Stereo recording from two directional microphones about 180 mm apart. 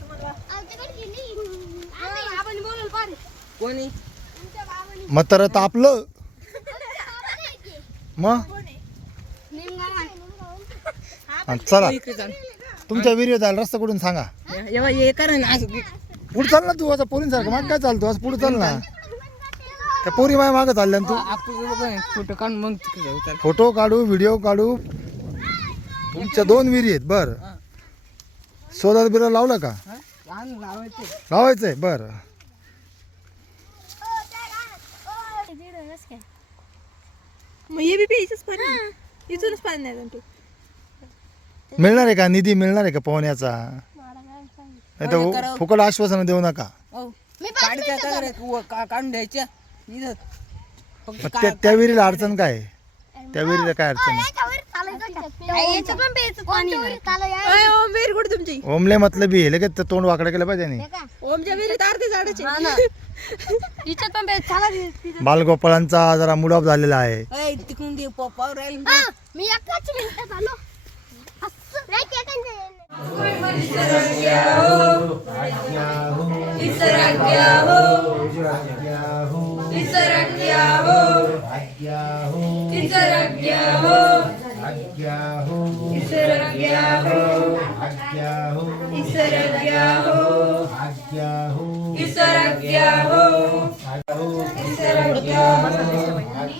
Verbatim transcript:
कोणी म्हातारं तापलं मग चला तुमच्या विहिरी जायला रस्ता कुठून सांगा पुढे चाल ना तू आता पोरींसारखं माग काय चालतो आज पुढे चाल ना त्या पोरी माय मागं चालल्या तू फोटो काढून मग फोटो काढू व्हिडिओ काढू तुमच्या दोन विहिरी आहेत बर सोलर बिरा लावला का लावायचंय बर मिळणार आहे का निधी मिळणार आहे का पोहण्याचा नाही तर फुकट आश्वासन देऊ नका काढून द्यायच्या त्या विहिरीला अडचण काय त्या विहिरीला काय अडचण ओमले मतलब आहे लगेच तोंड वाकडं केलं पाहिजे बालगोपाळांचा जरा मूड ऑफ झालेला आहे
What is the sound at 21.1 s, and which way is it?
Speech, 20° right (ahead or behind).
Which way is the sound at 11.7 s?
15° left (ahead or behind).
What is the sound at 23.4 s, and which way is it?
Speech, 25° left (ahead or behind).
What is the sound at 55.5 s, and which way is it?
A woman's voice, 50° left (ahead or behind).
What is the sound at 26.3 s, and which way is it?
Speech, 20° left (ahead or behind).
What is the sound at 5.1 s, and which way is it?
Speech, 5° left (ahead or behind).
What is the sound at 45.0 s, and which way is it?
Speech, 5° left (ahead or behind).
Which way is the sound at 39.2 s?
50° right (ahead or behind).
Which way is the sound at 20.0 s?
15° left (ahead or behind).